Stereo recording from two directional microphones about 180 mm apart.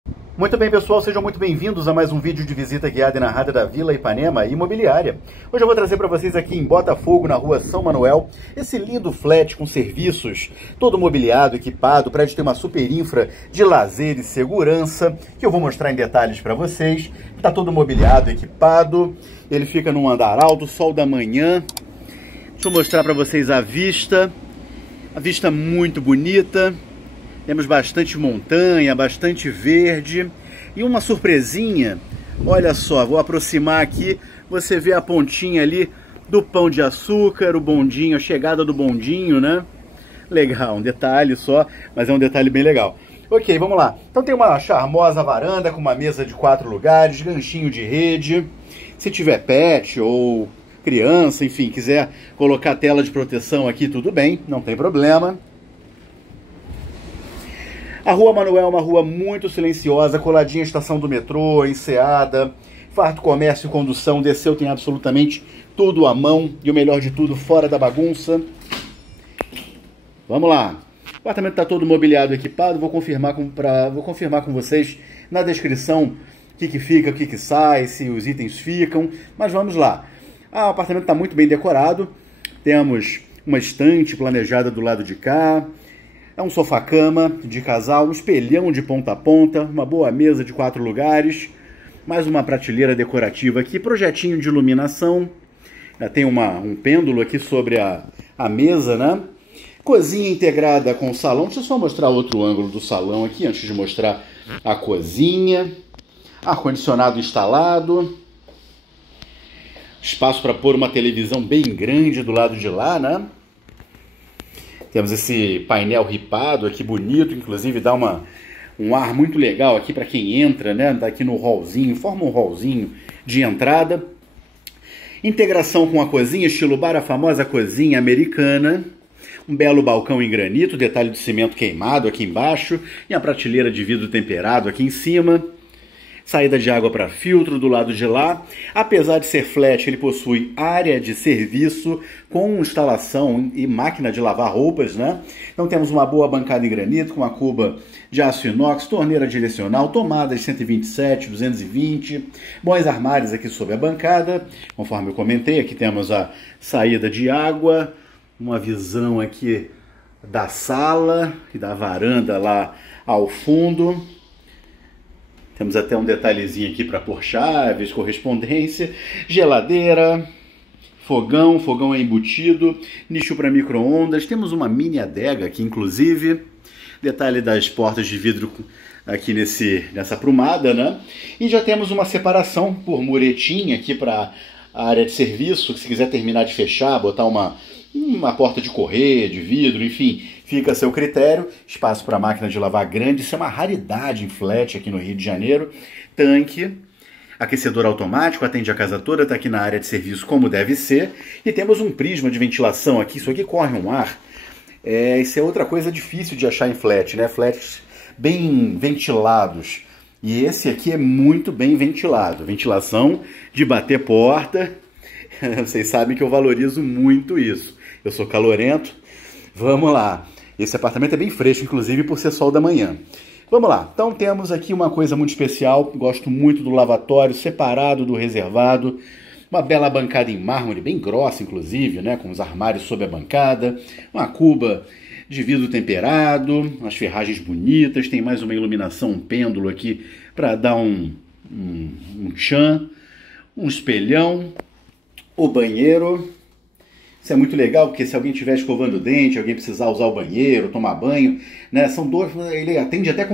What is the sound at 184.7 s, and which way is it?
Speech, 15° right (ahead or behind).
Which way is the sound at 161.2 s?
15° right (ahead or behind).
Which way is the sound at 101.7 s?
20° right (ahead or behind).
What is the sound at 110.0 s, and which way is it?
Speech, 15° right (ahead or behind).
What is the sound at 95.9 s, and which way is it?
Speech, 10° right (ahead or behind).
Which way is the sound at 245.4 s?
10° right (ahead or behind).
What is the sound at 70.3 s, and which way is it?
Speech, 10° right (ahead or behind).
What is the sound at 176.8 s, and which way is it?
Speech, centre (ahead or behind).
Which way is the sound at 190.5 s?
Centre (ahead or behind).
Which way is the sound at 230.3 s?
10° right (ahead or behind).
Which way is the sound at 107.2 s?
30° right (ahead or behind).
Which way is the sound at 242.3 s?
5° left (ahead or behind).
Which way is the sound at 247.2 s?
5° right (ahead or behind).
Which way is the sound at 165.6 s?
10° right (ahead or behind).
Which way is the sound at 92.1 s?
10° right (ahead or behind).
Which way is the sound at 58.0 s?
5° right (ahead or behind).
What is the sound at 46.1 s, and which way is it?
Speech, 10° right (ahead or behind).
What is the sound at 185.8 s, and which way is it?
Speech, 10° right (ahead or behind).